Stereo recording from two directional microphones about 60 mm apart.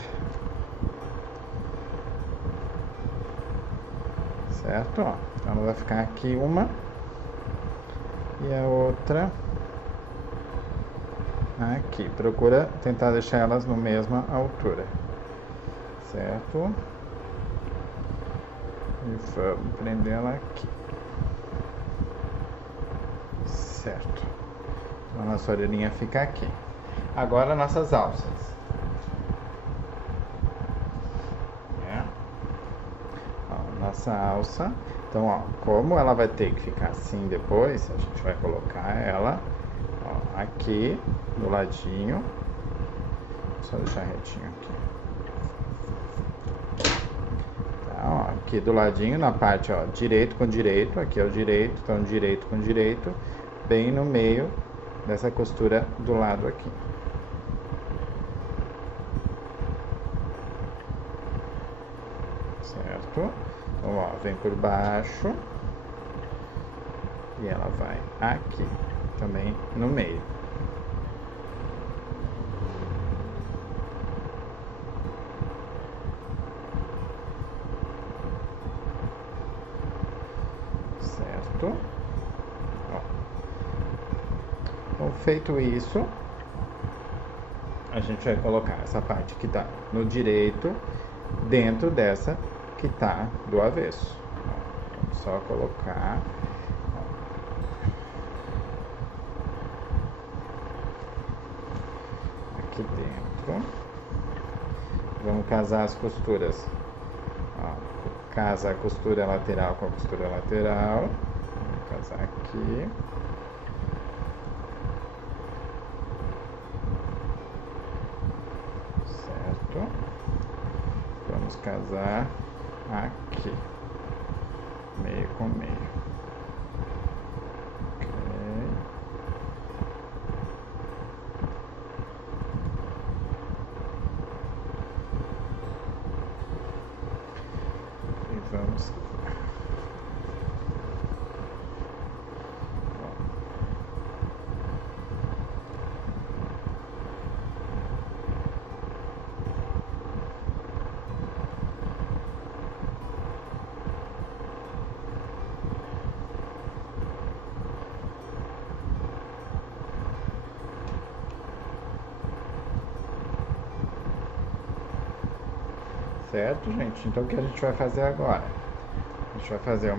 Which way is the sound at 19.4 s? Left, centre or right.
Right.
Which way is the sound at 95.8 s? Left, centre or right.
Right.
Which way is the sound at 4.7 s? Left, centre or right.
Right.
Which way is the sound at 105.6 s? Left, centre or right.
Right.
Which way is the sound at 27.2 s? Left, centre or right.
Centre.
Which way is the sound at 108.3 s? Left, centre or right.
Right.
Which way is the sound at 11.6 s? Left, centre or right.
Right.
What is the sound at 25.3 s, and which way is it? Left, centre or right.
Speech, right.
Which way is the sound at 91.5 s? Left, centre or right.
Right.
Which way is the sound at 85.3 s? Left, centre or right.
Right.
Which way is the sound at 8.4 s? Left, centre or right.
Right.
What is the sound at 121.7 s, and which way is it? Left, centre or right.
Speech, right.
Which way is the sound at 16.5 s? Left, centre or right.
Right.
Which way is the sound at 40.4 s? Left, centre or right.
Right.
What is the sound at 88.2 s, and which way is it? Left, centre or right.
Speech, right.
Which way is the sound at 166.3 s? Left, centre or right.
Right.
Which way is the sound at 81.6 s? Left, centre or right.
Right.